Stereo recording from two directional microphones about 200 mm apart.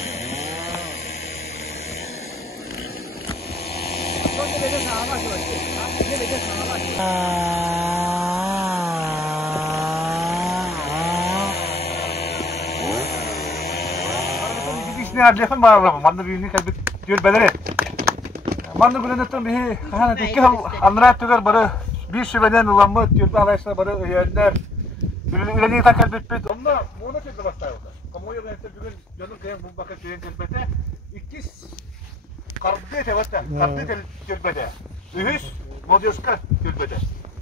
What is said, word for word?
عشان ما ما نبي نكذب جول بدري ما نقول نتم به أنا تكلم أمرات تقدر برا بيش بدن لما جول على إيش برا يندر يلني تكلم بيت أمنا مو نكذب بس تايو كم هو يبغى يتبعون جنون كيان بومبكة كيان جول بده إكيس قرضة تبغى قرضة جول بده إيش موديوس كات جول بده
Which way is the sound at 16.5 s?
10° right (ahead or behind).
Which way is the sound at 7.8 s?
15° right (ahead or behind).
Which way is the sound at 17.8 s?
10° right (ahead or behind).